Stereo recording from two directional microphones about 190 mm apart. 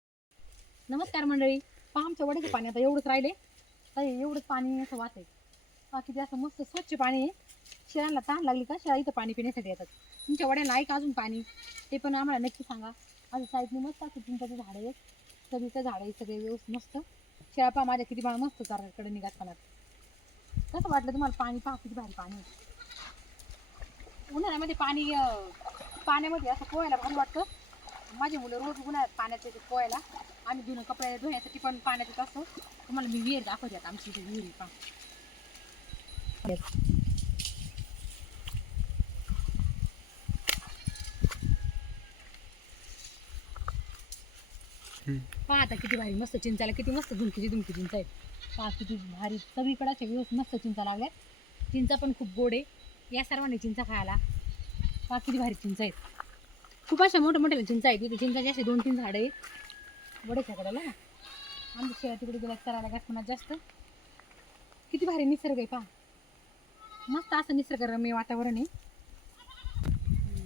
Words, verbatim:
नमस्कार मंडळी. पहा आमच्या वड्याचं पाणी आता एवढंच राहिले, तर एवढंच पाणी असं वाहत आहे. बाकी जास्त मस्त स्वच्छ पाणी आहे. शेळ्यांना तहान लागली का शेळ्या इथं पाणी पिण्यासाठी येतात. तुमच्या वड्याला आहे का अजून पाणी ते पण आम्हाला नक्की सांगा. माझ्या साईडने मस्त असं चिंताचं झाड आहे, सगळीचं झाड आहे, सगळे व्यवस्थित मस्त. शेळ्या पहा माझ्या किती बाळ मस्त चाराकडे निघत पाण्यात. कसं वाटलं तुम्हाला पाणी? पहा किती भारी पाणी. उन्हाळ्यामध्ये पाणी पाण्यामध्ये असं पोहायला भारी वाटतं. माझे मुलं रोज उन्हाळ्यात पाण्यात येते पोहायला. आम्ही धुणं कपडे धुण्यासाठी पण पाण्यात येत असतो. तुम्हाला मी विहीर दाखवते आता आमची इथे विहीर पहा. पहा आता किती भारी मस्त चिंचाला किती मस्त झुमकीची झुमकी चिंच आहे. पहा किती भारी सगळीकडे व्यवस्थित मस्त चिंचा लागल्यात. चिंचा पण खूप गोड आहे. या सर्वांनी चिंचा खायला. पहा किती भारी चिंचा आहेत. खूप अशा मोठ्या मोठ्या चिंचा आहेत. तिथे चिंचाचे असे दोन तीन झाडं आहेत वड्याच्या कडेला ना. आमच्या शेळ्या तिकडे गेल्या चरायला घासपणात जास्त. किती भारी निसर्ग आहे पहा. मस्त असं निसर्गरम्य वातावरण आहे.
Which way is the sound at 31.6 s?
15° left (ahead or behind).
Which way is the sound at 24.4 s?
15° left (ahead or behind).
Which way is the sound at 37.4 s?
50° left (ahead or behind).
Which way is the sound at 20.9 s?
25° left (ahead or behind).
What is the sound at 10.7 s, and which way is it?
Speech, 35° left (ahead or behind).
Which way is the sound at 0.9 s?
25° left (ahead or behind).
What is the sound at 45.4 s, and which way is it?
Speech, 45° left (ahead or behind).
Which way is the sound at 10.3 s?
45° left (ahead or behind).